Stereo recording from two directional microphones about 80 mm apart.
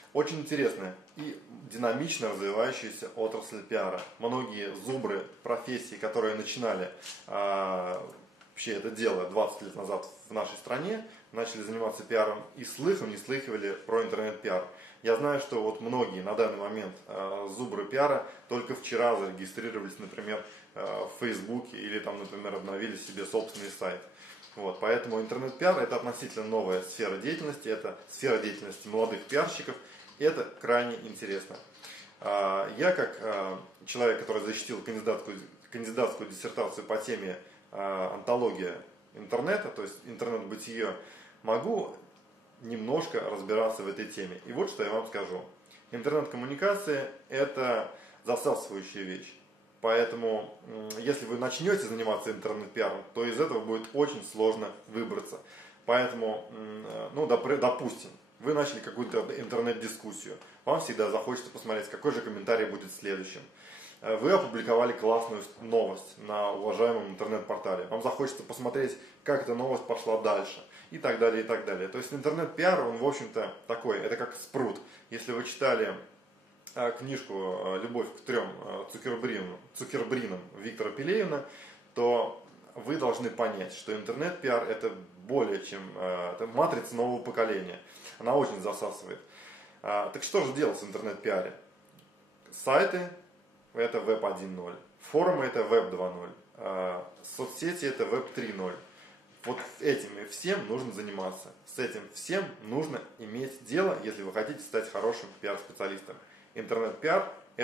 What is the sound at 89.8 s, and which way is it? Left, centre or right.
Speech, centre.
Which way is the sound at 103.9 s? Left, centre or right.
Centre.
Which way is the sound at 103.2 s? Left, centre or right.
Centre.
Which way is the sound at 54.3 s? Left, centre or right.
Centre.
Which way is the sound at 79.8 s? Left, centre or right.
Centre.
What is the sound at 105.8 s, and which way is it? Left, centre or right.
A man's voice, right.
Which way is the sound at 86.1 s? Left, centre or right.
Centre.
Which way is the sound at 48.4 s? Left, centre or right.
Centre.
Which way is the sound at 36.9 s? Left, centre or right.
Right.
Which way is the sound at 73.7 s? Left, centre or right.
Centre.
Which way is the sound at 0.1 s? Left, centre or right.
Centre.